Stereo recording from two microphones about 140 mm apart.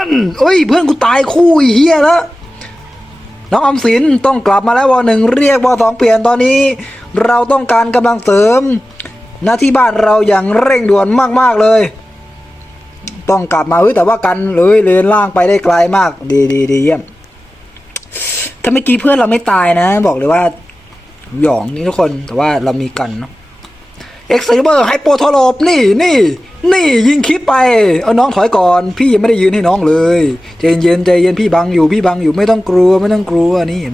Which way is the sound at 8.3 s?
20° left (ahead or behind).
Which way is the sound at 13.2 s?
20° left (ahead or behind).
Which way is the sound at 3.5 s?
5° left (ahead or behind).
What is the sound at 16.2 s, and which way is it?
Speech, 25° left (ahead or behind).